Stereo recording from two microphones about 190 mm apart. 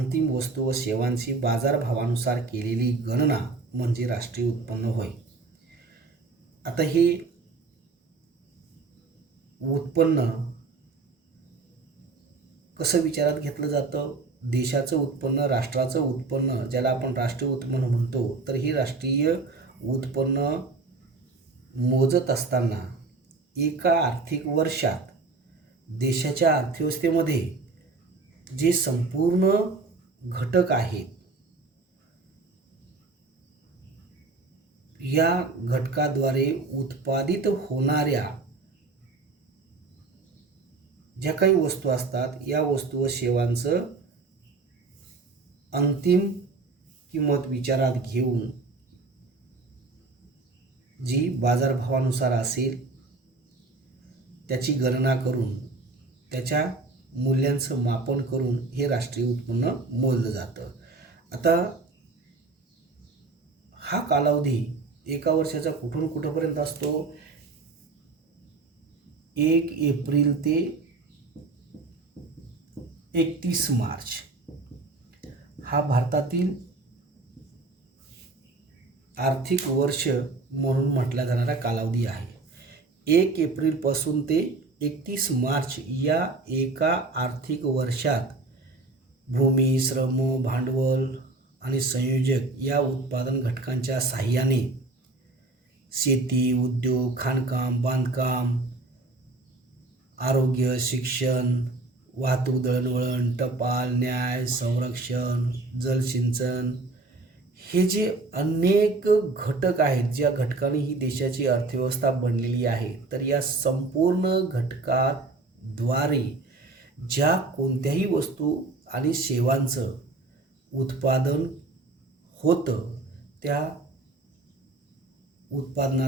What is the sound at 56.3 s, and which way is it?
Speech, 55° right (ahead or behind).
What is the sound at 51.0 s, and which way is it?
Speech, 60° right (ahead or behind).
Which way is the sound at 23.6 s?
55° right (ahead or behind).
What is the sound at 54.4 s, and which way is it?
Speech, 55° right (ahead or behind).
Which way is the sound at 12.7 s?
55° right (ahead or behind).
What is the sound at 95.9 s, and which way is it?
Mantra, 50° right (ahead or behind).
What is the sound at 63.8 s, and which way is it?
Speech, 60° right (ahead or behind).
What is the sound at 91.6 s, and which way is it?
Speech, 50° right (ahead or behind).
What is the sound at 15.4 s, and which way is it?
Speech, 55° right (ahead or behind).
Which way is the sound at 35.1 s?
55° right (ahead or behind).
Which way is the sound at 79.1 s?
55° right (ahead or behind).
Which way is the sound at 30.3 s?
55° right (ahead or behind).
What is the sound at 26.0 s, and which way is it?
Speech, 55° right (ahead or behind).